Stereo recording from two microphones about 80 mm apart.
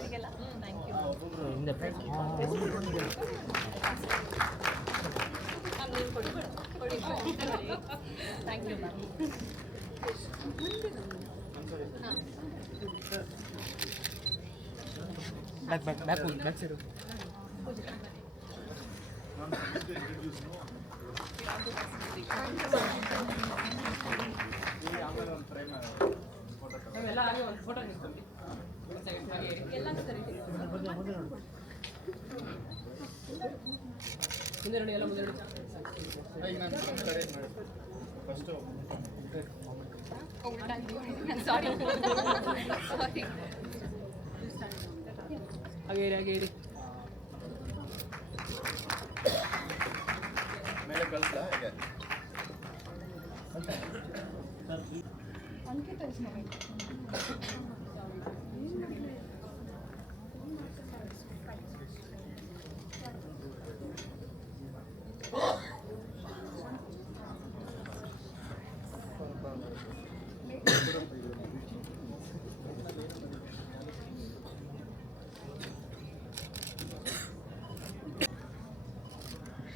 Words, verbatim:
இந்த thank you ma'am. Back back back back side ಎಲ್ಲ ಆಗಿ ಒಂದು ಫೋಟೋ ನಿಂತ್ಕೊಳ್ಳಿ. ಎಲ್ಲಾನು ಕರೀತೀವಿ. ಮುಂದೆ ನೋಡಿ, ಎಲ್ಲ ಮುಂದೆ ನೋಡಿ. ಸಾರಿ ಸಾರಿ ಹಾಗೆ ಇರಿ ಹಾಗೆ ಇರಿ. ಮೇಲೆ ಕಳಿಸ್ಲಾ ಹೇಗೆ ಅಂಕೆ ಕಳಿಸಿ ನೋಡಿ.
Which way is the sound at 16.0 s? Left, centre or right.
Right.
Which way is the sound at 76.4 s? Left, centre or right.
Right.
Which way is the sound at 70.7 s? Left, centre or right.
Left.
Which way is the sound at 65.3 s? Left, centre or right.
Centre.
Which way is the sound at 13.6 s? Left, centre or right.
Centre.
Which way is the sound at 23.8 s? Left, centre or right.
Centre.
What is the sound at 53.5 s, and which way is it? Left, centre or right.
Speech, centre.